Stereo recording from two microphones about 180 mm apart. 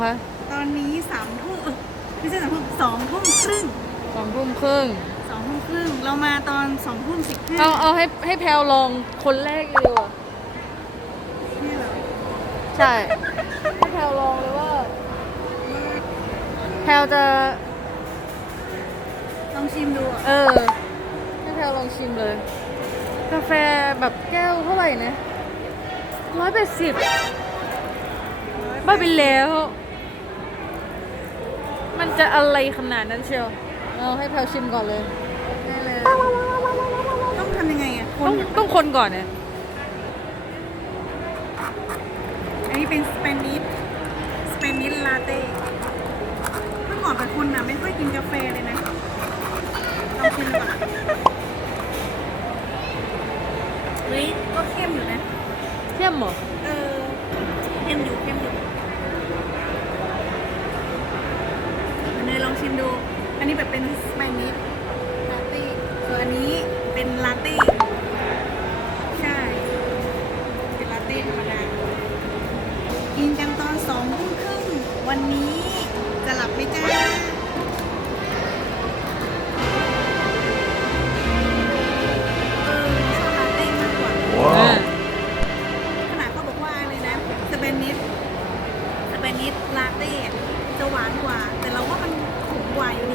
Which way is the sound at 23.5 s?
10° left (ahead or behind).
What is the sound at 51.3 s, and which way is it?
Fowl, centre (ahead or behind).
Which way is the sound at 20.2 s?
10° left (ahead or behind).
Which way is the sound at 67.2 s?
Centre (ahead or behind).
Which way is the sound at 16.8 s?
5° left (ahead or behind).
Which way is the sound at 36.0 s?
Centre (ahead or behind).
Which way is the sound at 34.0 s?
25° left (ahead or behind).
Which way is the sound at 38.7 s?
5° left (ahead or behind).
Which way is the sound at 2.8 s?
Centre (ahead or behind).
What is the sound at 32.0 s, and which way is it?
Speech, 5° left (ahead or behind).